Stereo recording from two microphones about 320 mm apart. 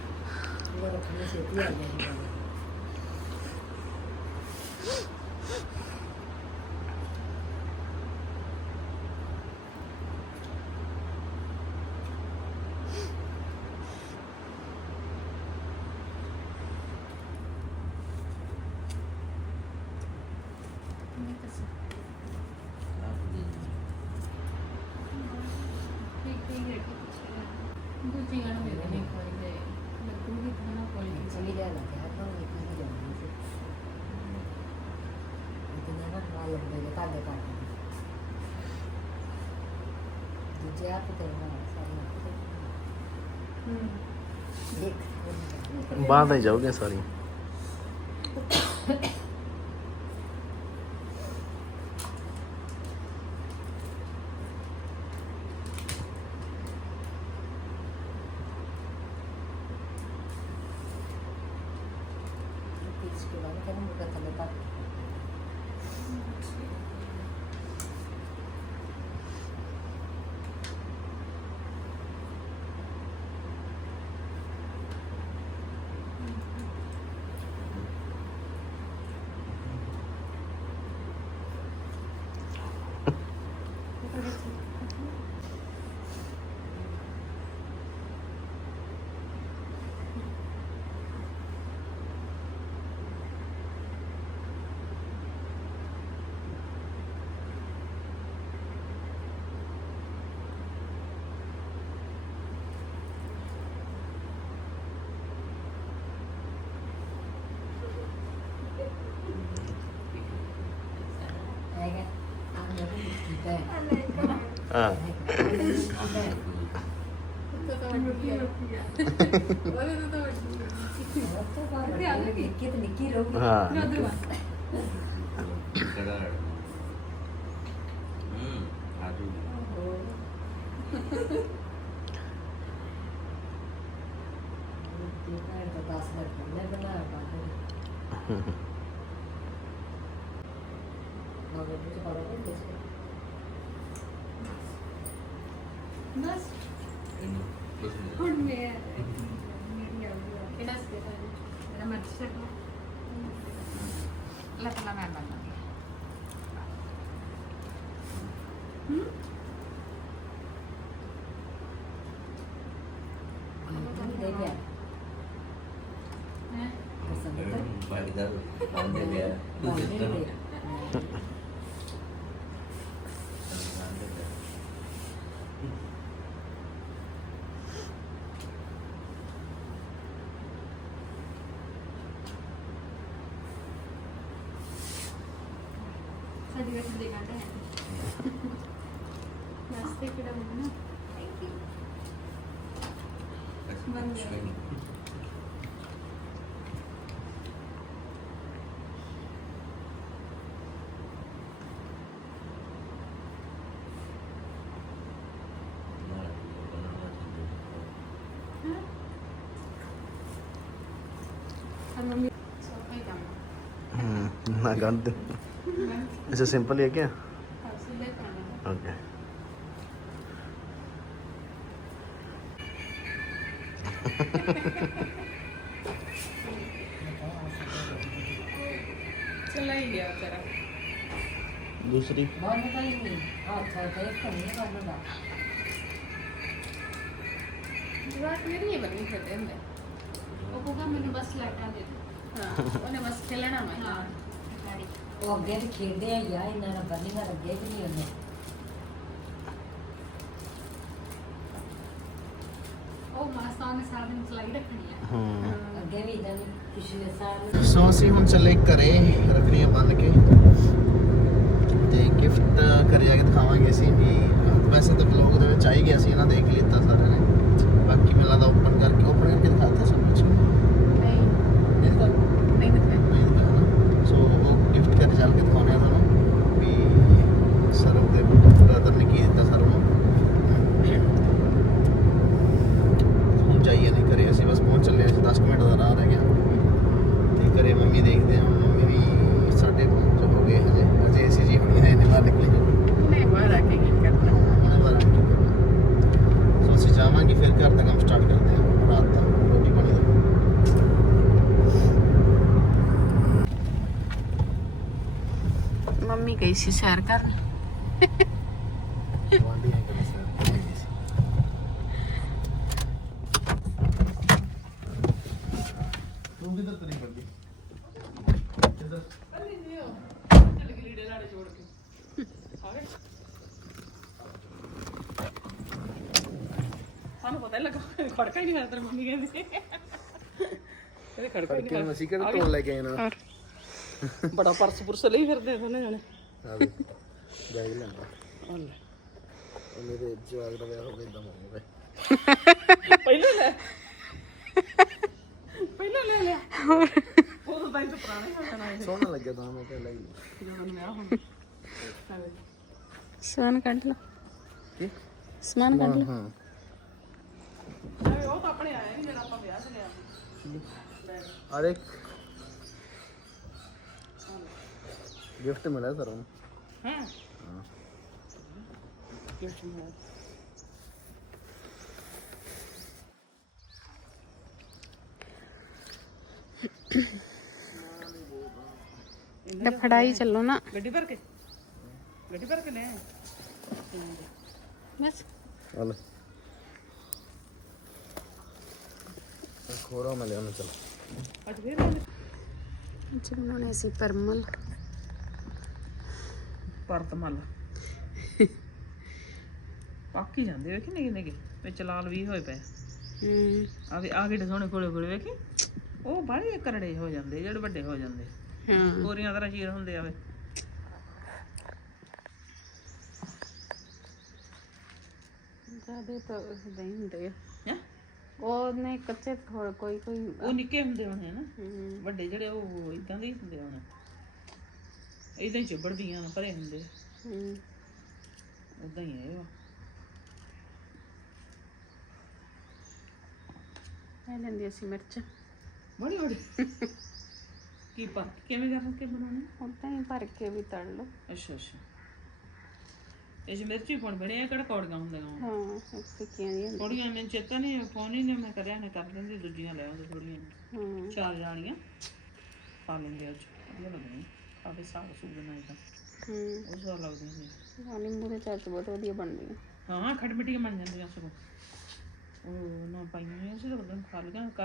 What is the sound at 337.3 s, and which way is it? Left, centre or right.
Speech, centre.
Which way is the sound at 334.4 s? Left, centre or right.
Centre.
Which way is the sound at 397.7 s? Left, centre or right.
Centre.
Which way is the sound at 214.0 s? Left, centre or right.
Centre.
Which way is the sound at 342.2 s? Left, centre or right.
Centre.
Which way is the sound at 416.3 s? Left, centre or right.
Centre.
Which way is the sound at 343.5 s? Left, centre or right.
Centre.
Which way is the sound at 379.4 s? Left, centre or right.
Centre.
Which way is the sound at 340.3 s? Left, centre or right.
Centre.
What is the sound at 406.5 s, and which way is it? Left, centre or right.
Speech, centre.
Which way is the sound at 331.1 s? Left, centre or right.
Centre.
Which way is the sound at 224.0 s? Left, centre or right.
Centre.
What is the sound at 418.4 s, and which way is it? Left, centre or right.
Speech, centre.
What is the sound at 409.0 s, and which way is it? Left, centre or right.
Speech, centre.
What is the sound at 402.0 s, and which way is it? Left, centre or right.
Speech, centre.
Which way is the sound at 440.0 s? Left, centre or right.
Centre.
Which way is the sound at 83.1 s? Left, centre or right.
Centre.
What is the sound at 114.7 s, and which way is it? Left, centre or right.
A man's voice, centre.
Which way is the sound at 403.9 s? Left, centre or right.
Centre.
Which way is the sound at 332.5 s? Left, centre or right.
Centre.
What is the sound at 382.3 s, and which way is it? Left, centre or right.
Speech, right.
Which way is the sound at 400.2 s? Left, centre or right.
Centre.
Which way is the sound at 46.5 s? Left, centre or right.
Centre.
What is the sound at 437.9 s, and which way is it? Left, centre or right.
Speech, centre.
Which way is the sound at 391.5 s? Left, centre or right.
Right.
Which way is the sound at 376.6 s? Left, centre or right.
Centre.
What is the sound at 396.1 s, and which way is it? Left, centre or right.
Vehicle, centre.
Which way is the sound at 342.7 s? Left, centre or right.
Centre.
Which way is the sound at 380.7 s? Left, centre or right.
Right.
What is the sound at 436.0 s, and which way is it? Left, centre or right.
Speech, centre.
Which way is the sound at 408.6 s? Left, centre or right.
Centre.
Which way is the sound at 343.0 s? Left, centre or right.
Centre.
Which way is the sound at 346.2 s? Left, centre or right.
Centre.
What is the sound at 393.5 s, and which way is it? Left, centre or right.
A woman's voice, centre.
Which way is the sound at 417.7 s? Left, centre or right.
Centre.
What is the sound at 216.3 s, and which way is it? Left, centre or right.
Speech, centre.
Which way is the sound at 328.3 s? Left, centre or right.
Centre.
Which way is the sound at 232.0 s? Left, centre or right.
Centre.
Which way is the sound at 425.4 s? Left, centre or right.
Centre.